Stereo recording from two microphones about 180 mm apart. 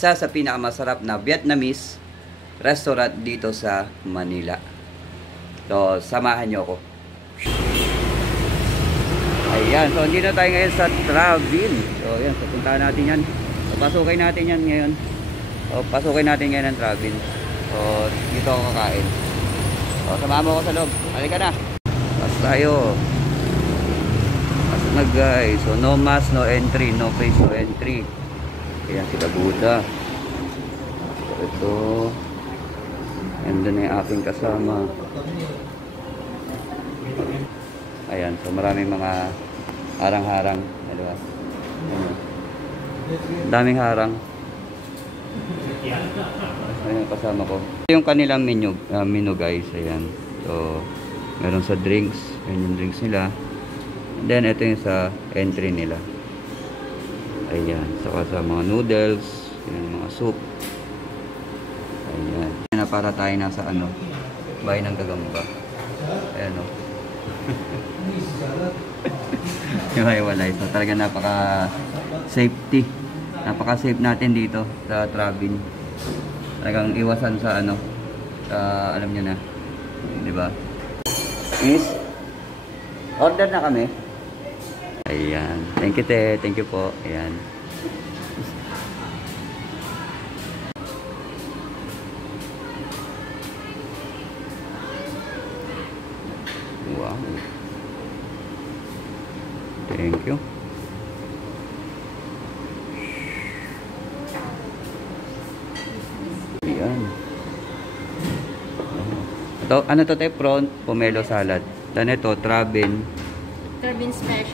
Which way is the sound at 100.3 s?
Centre (ahead or behind).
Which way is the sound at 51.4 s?
5° right (ahead or behind).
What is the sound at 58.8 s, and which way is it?
A man's voice, centre (ahead or behind).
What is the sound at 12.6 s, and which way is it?
Speech, 55° right (ahead or behind).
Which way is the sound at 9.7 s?
Centre (ahead or behind).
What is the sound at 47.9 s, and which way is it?
A man's voice, 5° right (ahead or behind).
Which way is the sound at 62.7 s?
5° left (ahead or behind).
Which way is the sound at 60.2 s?
5° left (ahead or behind).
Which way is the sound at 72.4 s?
5° right (ahead or behind).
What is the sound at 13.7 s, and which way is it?
Speech, 65° right (ahead or behind).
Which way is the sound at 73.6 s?
Centre (ahead or behind).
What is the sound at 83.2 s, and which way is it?
Speech, 15° left (ahead or behind).